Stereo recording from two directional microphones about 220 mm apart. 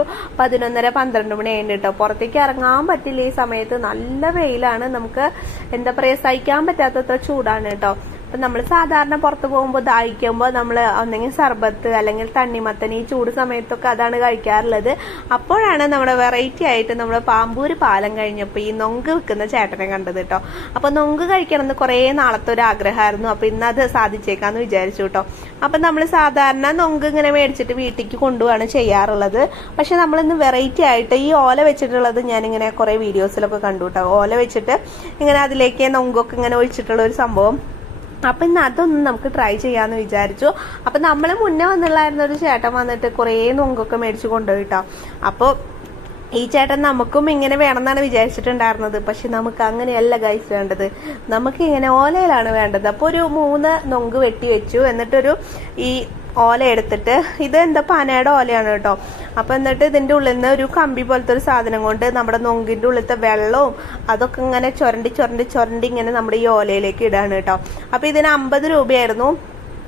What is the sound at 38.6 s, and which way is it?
A woman's voice, 5° right (ahead or behind).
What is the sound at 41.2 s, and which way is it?
A woman's voice, 20° right (ahead or behind).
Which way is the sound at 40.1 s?
Centre (ahead or behind).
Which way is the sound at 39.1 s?
15° right (ahead or behind).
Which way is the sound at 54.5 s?
20° right (ahead or behind).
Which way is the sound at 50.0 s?
20° right (ahead or behind).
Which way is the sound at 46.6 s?
Centre (ahead or behind).